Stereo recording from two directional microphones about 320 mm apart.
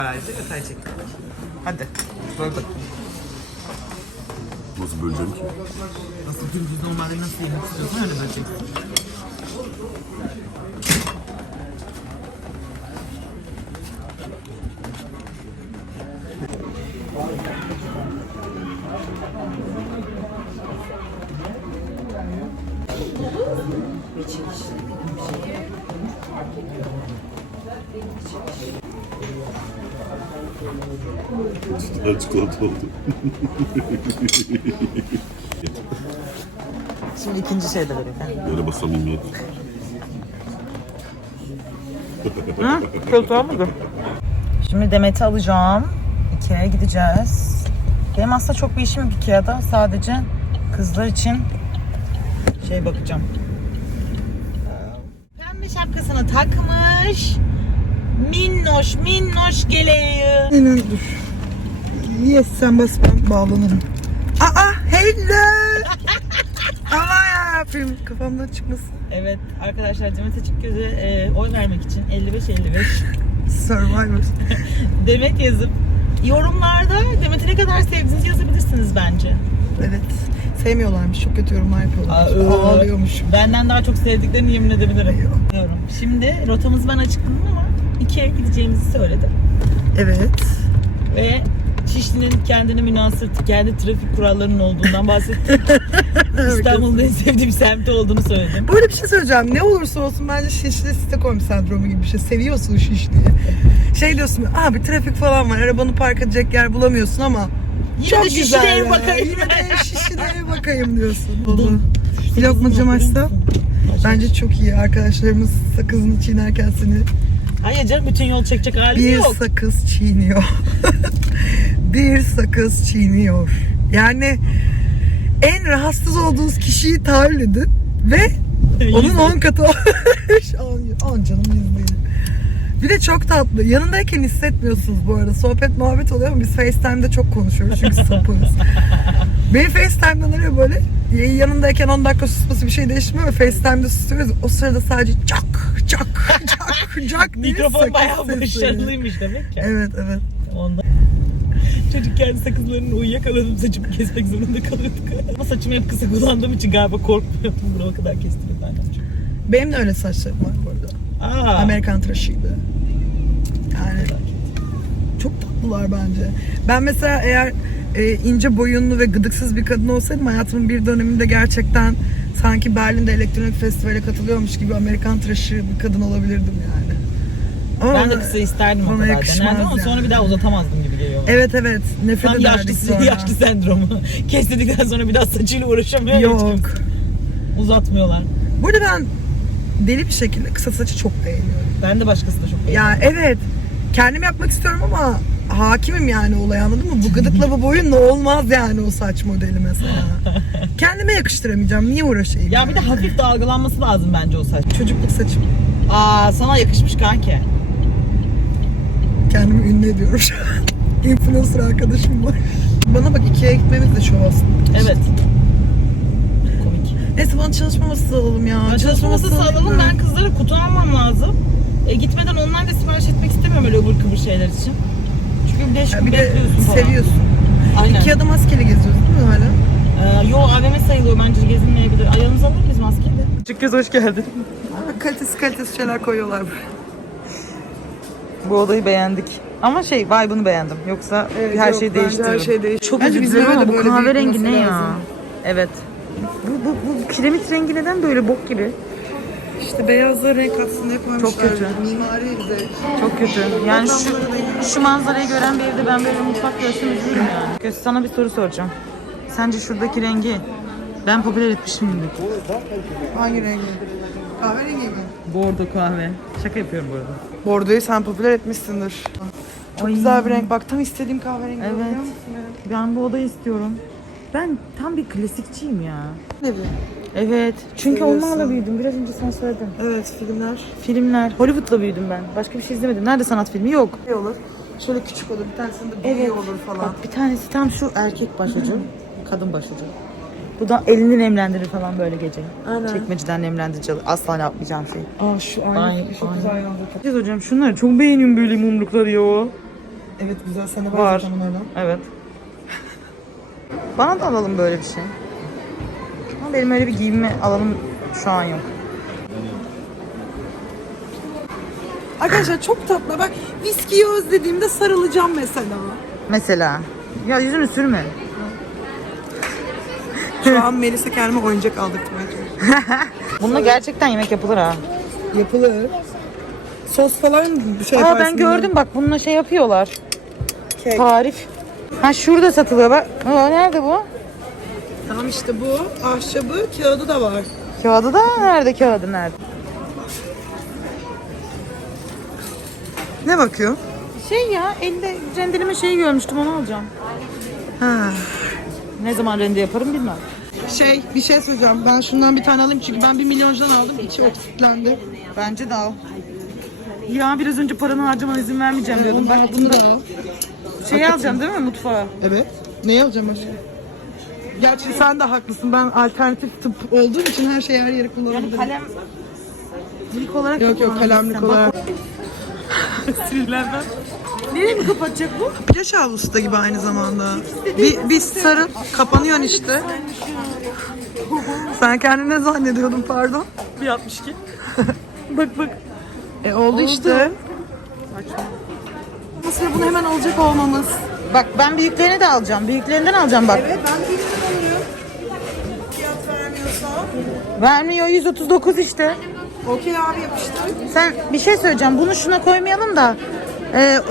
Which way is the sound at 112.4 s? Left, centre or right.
Centre.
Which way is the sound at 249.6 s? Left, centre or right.
Left.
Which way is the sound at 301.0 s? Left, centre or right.
Centre.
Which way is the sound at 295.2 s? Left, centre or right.
Left.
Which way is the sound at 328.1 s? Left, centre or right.
Centre.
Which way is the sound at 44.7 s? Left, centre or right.
Centre.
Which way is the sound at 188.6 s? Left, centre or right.
Centre.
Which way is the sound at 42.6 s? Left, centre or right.
Centre.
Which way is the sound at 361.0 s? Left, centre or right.
Centre.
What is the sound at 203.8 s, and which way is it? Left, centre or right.
Speech, centre.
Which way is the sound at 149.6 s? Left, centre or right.
Centre.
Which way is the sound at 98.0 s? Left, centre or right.
Centre.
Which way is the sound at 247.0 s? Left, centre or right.
Centre.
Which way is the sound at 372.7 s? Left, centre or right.
Centre.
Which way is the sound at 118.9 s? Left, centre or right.
Centre.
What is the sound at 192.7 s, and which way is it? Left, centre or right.
Speech, centre.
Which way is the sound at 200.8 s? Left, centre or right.
Centre.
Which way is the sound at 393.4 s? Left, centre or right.
Centre.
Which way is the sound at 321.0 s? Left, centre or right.
Centre.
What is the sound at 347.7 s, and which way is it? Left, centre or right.
Speech, centre.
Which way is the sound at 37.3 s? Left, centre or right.
Centre.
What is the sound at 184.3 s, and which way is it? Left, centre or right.
Speech, centre.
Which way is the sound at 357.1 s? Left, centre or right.
Centre.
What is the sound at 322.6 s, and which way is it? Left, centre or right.
Speech, centre.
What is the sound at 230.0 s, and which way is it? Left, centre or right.
Speech, centre.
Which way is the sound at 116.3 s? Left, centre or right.
Centre.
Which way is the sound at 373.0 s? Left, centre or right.
Centre.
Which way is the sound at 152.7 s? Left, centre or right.
Centre.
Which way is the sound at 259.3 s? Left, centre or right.
Centre.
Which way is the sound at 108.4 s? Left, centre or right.
Centre.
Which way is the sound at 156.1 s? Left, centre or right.
Centre.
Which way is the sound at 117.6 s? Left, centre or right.
Centre.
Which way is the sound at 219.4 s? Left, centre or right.
Centre.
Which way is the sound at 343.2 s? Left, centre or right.
Centre.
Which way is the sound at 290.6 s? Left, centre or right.
Centre.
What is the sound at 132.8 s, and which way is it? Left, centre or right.
Speech, centre.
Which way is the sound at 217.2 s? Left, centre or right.
Centre.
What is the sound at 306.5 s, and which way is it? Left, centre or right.
Speech, centre.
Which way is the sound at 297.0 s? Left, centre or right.
Centre.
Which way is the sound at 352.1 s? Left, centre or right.
Centre.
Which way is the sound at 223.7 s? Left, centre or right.
Centre.